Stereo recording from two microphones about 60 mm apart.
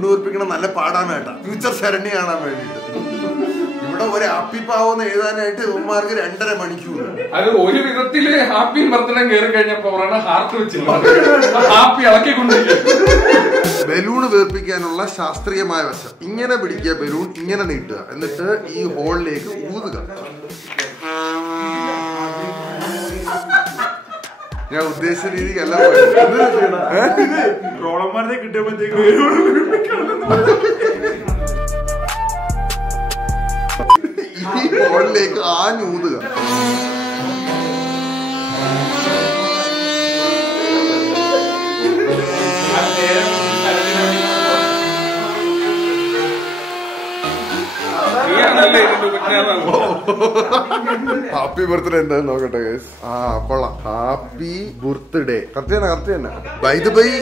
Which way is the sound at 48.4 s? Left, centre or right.
Right.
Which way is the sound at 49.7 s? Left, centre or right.
Centre.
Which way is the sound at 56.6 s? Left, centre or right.
Centre.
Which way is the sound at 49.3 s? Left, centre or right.
Right.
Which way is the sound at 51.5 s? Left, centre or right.
Centre.